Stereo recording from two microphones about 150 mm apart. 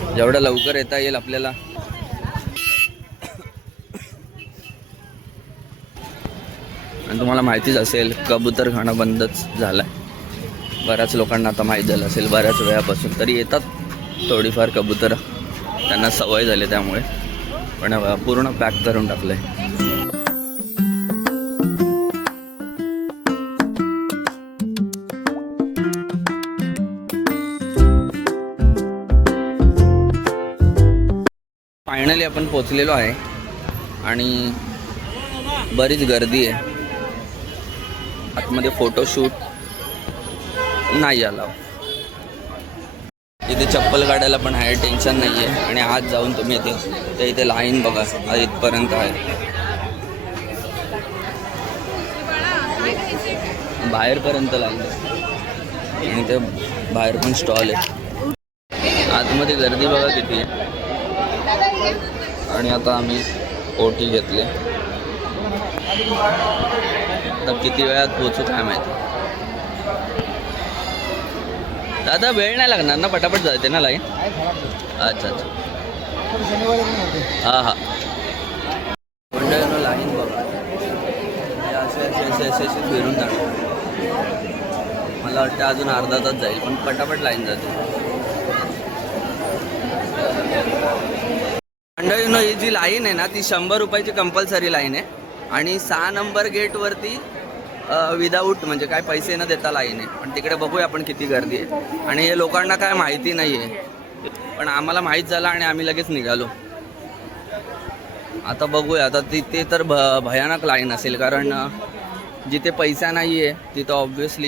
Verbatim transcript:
जेवढं लवकर येता येईल आपल्याला. आणि तुम्हाला माहितीच असेल कबूतर खाणं बंदच झालं आहे. बऱ्याच लोकांना आता माहीत झालं असेल बऱ्याच वेळापासून. तरी येतात थोडीफार कबूतर, त्यांना सवय झाली त्यामुळे. पण पूर्ण पॅक करून टाकलं आहे. फायनली आपण पोचलेलो आहे आणि बरीच गर्दी आहे. आतमध्ये फोटोशूट नाही आला. इथे चप्पल काढायला पण आहे, टेन्शन नाही आहे. आणि आज जाऊन तुम्ही इथे तर इथे लाईन बघा आज इथपर्यंत आहे. बाहेरपर्यंत लाईन आहे आणि ते बाहेर पण स्टॉल आहे. आतमध्ये गर्दी बघा किती आहे. आणि आता आम्ही ओटी घेतले. आता किती वेळात पोचू काय माहिती. दादा वेळ नाही लागणार ना, पटापट जाते ना लाईन. अच्छा अच्छा हां हां मंडळानं लाईन बघा असे असे असे असे असे फिरून जाणार. मला वाटतं अजून अर्धा तास जाईल पण पटापट लाईन जाते. मंडळीनं ही जी लाईन आहे ना ती शंभर रुपयाची कंपल्सरी लाईन आहे. आणि सहा नंबर गेटवरती विदाऊट म्हणजे काय पैसे न देता लाईन आहे. पण तिकडे बघूया आपण किती गर्दी आहे. आणि हे लोकांना काय माहिती नाही आहे पण आम्हाला माहीत झालं आणि आम्ही लगेच निघालो. आता बघूया. आता तिथे तर भ भयानक लाईन असेल कारण जिथे पैसा नाही आहे तिथं ऑब्व्हियसली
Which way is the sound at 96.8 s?
10° left (ahead or behind).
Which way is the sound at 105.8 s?
5° right (ahead or behind).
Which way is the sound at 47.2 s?
15° left (ahead or behind).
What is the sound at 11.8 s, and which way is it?
Speech, 30° left (ahead or behind).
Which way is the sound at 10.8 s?
30° left (ahead or behind).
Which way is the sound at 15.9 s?
10° left (ahead or behind).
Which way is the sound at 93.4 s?
30° left (ahead or behind).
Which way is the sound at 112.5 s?
15° left (ahead or behind).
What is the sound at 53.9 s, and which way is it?
A man's voice, 25° left (ahead or behind).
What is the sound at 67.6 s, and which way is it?
A man's voice, 20° left (ahead or behind).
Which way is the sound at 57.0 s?
5° left (ahead or behind).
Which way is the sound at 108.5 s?
5° left (ahead or behind).